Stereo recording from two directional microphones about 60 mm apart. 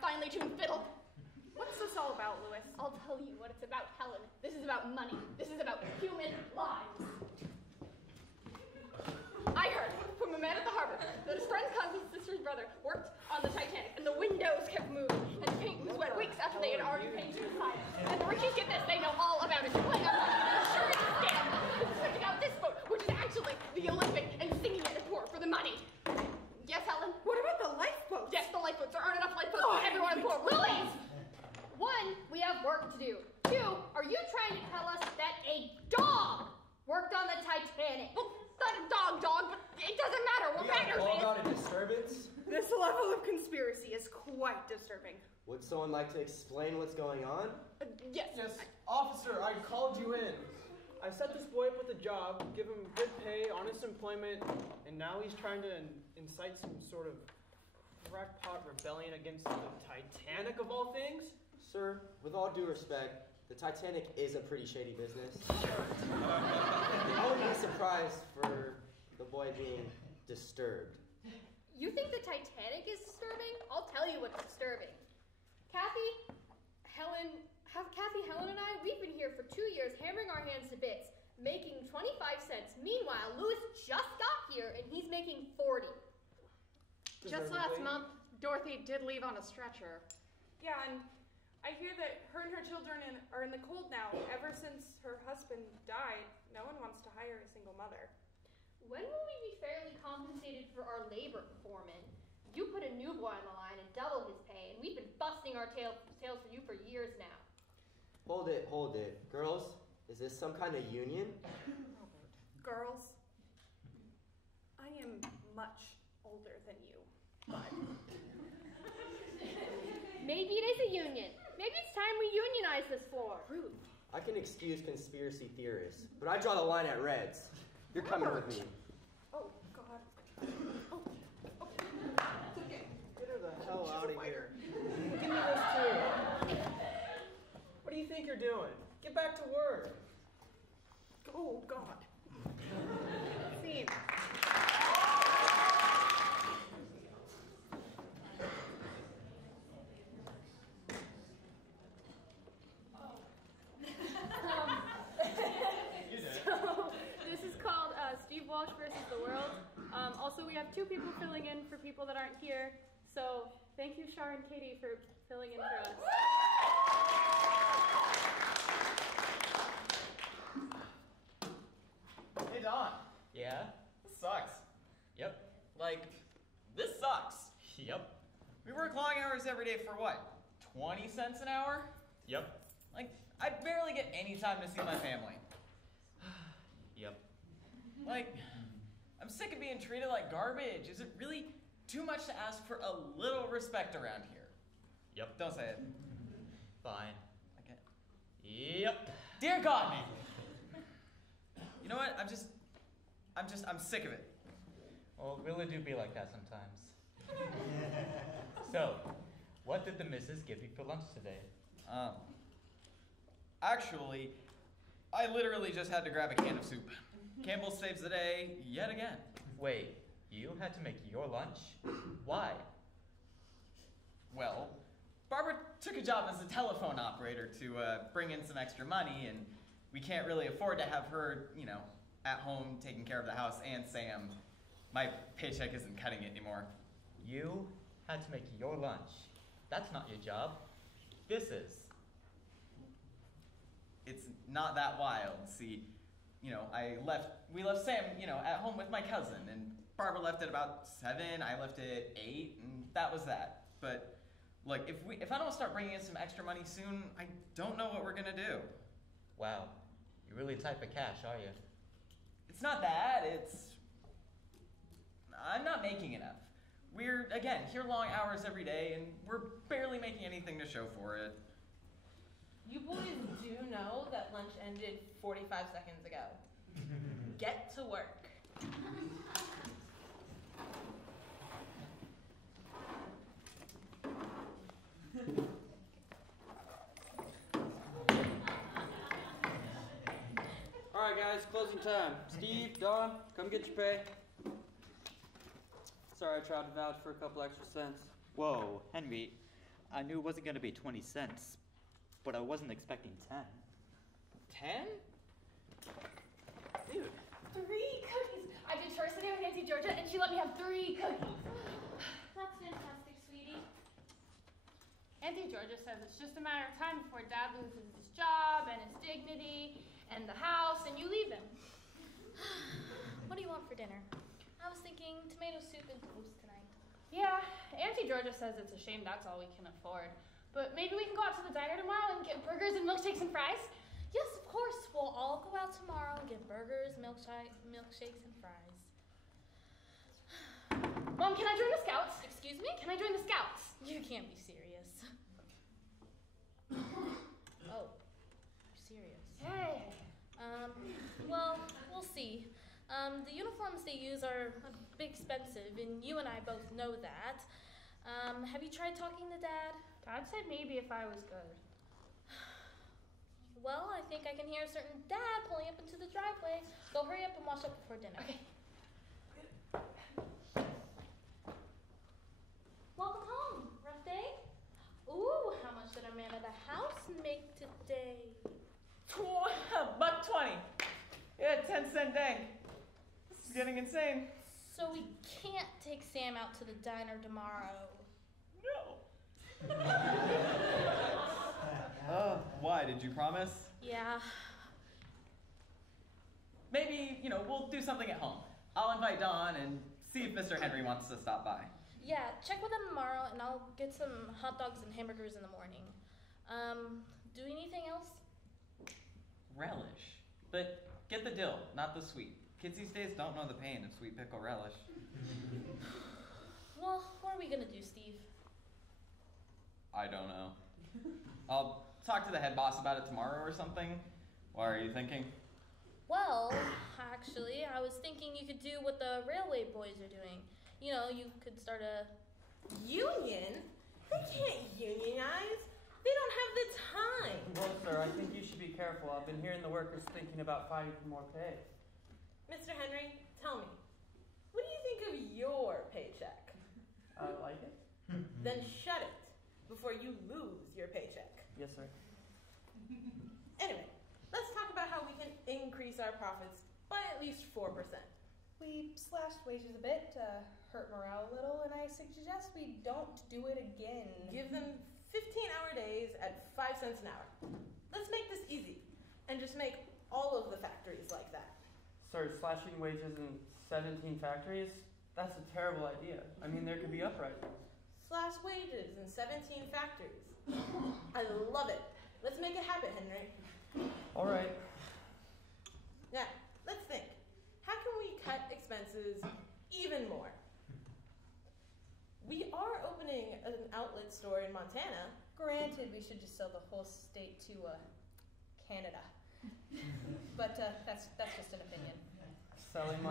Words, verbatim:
finely tuned fiddle. What's this all about, Louis? I'll tell you what it's about, Helen. This is about money. This is about human lives. I heard from a man at the harbor that his friend's cousin's sister's brother worked on the Titanic, and the windows kept moving, and the paint was wet weeks after they had already painted inside it. And the Richies, get this, they know all about it. They're playing up an insurance scam. It's printing out this boat, which is actually the Olympic, and singing it poor for the money. Yes, Helen? What about the lifeboats? Yes, the lifeboats. There aren't enough lifeboats oh, for everyone on board. Louis! One, we have work to do. Two, are you trying to tell us that a dog worked on the Titanic? Well, not a dog, dog, but it doesn't matter. What matters is... all about a disturbance? This level of conspiracy is quite disturbing. Would someone like to explain what's going on? Uh, yes. Yes, I... officer, I called you in. I set this boy up with a job, give him good pay, honest employment, and now he's trying to incite some sort of crackpot rebellion against the Titanic of all things? Sir, with all due respect, the Titanic is a pretty shady business. I wouldn't be surprised for the boy being disturbed. You think the Titanic is disturbing? I'll tell you what's disturbing. Kathy, Helen, have Kathy, Helen, and I, we've been here for two years hammering our hands to bits, making twenty-five cents. Meanwhile, Louis just got here and he's making forty. Just last month, Dorothy did leave on a stretcher. Yeah, and I hear that her and her children in, are in the cold now. Ever since her husband died, no one wants to hire a single mother. When will we be fairly compensated for our labor, Foreman? You put a new boy on the line and double his pay, and we've been busting our tail, tails for you for years now. Hold it, hold it. Girls, is this some kind of union? Girls, I am much older than you, but... Maybe it is a union. Maybe it's time we unionize this floor. Rude. I can excuse conspiracy theorists, but I draw the line at Reds. You're coming Robert. with me. Oh, God. Oh, oh. It's okay. Get her the hell She's out of here. Give me this too. What do you think you're doing? Get back to work. Oh, God. Scene. Steve Walsh versus the World. Um, also, we have two people filling in for people that aren't here. So thank you, Shar and Katie, for filling in for us. Hey, Don. Yeah? This sucks. Yep. Like, this sucks. Yep. We work long hours every day for what? twenty cents an hour? Yep. Like, I barely get any time to see my family. Yep. Like, I'm sick of being treated like garbage. Is it really too much to ask for a little respect around here? Yep. Don't say it. Fine. Okay. Yep. Dear God, man. You know what? I'm just, I'm just, I'm sick of it. Well, it really do be like that sometimes. So, what did the missus give you for lunch today? Um, actually, I literally just had to grab a can of soup. Campbell saves the day yet again. Wait, you had to make your lunch? Why? Well, Barbara took a job as a telephone operator to uh, bring in some extra money, and we can't really afford to have her, you know, at home taking care of the house and Sam. My paycheck isn't cutting it anymore. You had to make your lunch. That's not your job. This is. It's not that wild. See, you know, I left, we left Sam, you know, at home with my cousin, and Barbara left at about seven, I left at eight, and that was that. But, look, if we, if I don't start bringing in some extra money soon, I don't know what we're gonna do. Wow, you're really tight for cash, are you? It's not that, it's, I'm not making enough. We're, again, here long hours every day, and we're barely making anything to show for it. You boys do know that lunch ended forty-five seconds ago. Get to work. All right, guys, closing time. Steve, Don, come get your pay. Sorry, I tried to vouch for a couple extra cents. Whoa, Henry, I knew it wasn't going to be twenty cents, but I wasn't expecting ten. ten? Dude. Three cookies. I did chores today with Nancy Georgia, and she let me have three cookies. That's fantastic, sweetie. Auntie Georgia says it's just a matter of time before Dad loses his job and his dignity and the house, and you leave him. What do you want for dinner? I was thinking tomato soup and toast tonight. Yeah, Auntie Georgia says it's a shame that's all we can afford. But maybe we can go out to the diner tomorrow and get burgers and milkshakes and fries? Yes, of course. We'll all go out tomorrow and get burgers, milkshake, milkshakes, and fries. Mom, can I join the Scouts? Excuse me? Can I join the Scouts? You can't be serious. Oh, you're serious. Hey. Um, well, we'll see. Um, the uniforms they use are a bit expensive, and you and I both know that. Um, have you tried talking to Dad? Dad said maybe if I was good. Well, I think I can hear a certain Dad pulling up into the driveway. Go hurry up and wash up before dinner. Okay. Welcome home. Rough day? Ooh, how much did our man of the house make today? Buck twenty. Yeah, ten cent day. This is getting insane. So we can't take Sam out to the diner tomorrow. No. Oh, why? Did you promise? Yeah. Maybe, you know, we'll do something at home. I'll invite Don and see if Mister Henry wants to stop by. Yeah, check with him tomorrow, and I'll get some hot dogs and hamburgers in the morning. Um, do anything else? Relish. But get the dill, not the sweet. Kids these days don't know the pain of sweet pickle relish. Well, what are we gonna do, Steve? I don't know. I'll talk to the head boss about it tomorrow or something. What are you thinking? Well, actually, I was thinking you could do what the railway boys are doing. You know, you could start a... Union? They can't unionize. They don't have the time. Well, sir, I think you should be careful. I've been hearing the workers thinking about fighting for more pay. Mister Henry, tell me, what do you think of your paycheck? I like it. Then shut it before you lose your paycheck. Yes, sir. Anyway, let's talk about how we can increase our profits by at least four percent. We slashed wages a bit to hurt morale a little, and I suggest we don't do it again. Give them fifteen-hour days at five cents an hour. Let's make this easy, and just make all of the factories like that. Sir, slashing wages in seventeen factories? That's a terrible idea. I mean, there could be uprisings. Slash wages in seventeen factories. I love it. Let's make it happen, Henry. All right. Now, let's think. How can we cut expenses even more? We are opening an outlet store in Montana. Granted, we should just sell the whole state to uh, Canada. But uh, that's, that's just an opinion. Selling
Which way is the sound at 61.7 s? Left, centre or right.
Left.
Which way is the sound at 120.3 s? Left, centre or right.
Right.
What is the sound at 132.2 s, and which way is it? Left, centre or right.
Clapping, right.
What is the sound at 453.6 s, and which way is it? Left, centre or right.
Speech, left.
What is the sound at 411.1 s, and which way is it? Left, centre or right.
Speech, centre.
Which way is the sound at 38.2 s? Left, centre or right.
Centre.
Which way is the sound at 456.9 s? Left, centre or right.
Left.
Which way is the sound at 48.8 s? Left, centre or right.
Right.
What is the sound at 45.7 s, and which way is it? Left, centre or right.
Speech, left.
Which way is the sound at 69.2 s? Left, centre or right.
Left.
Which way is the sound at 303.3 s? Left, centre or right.
Right.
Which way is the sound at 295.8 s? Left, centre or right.
Left.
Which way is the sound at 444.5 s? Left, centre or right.
Left.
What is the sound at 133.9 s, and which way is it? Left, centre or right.
Speech, right.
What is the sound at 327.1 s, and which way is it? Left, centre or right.
A woman's voice, centre.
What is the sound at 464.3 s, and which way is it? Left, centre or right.
A woman's voice, left.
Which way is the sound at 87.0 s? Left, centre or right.
Centre.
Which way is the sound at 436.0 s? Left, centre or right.
Left.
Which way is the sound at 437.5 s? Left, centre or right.
Left.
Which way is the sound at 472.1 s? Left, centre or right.
Left.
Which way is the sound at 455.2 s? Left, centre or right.
Left.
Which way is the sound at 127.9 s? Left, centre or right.
Centre.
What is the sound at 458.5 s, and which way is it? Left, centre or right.
A woman's voice, left.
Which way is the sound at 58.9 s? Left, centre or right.
Right.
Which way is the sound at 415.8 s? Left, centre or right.
Centre.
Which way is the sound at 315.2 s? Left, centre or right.
Centre.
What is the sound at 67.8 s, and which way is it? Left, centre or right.
Speech, left.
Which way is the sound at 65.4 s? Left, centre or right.
Left.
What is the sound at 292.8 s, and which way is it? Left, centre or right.
Speech, left.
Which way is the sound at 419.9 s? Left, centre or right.
Centre.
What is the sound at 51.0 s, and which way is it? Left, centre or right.
Speech, right.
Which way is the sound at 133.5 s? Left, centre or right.
Right.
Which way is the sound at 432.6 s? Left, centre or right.
Left.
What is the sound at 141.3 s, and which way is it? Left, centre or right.
Speech, left.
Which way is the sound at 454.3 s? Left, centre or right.
Left.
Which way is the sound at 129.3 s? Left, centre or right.
Left.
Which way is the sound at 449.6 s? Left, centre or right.
Left.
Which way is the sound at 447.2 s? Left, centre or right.
Left.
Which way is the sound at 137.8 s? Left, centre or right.
Right.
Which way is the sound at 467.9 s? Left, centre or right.
Left.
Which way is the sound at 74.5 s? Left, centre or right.
Left.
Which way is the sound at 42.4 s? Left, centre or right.
Left.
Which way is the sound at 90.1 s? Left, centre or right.
Left.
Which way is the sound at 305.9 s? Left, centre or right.
Centre.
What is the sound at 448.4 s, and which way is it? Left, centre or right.
A woman's voice, left.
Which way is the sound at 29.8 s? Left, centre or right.
Right.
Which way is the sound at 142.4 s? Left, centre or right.
Left.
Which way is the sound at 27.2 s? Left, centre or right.
Left.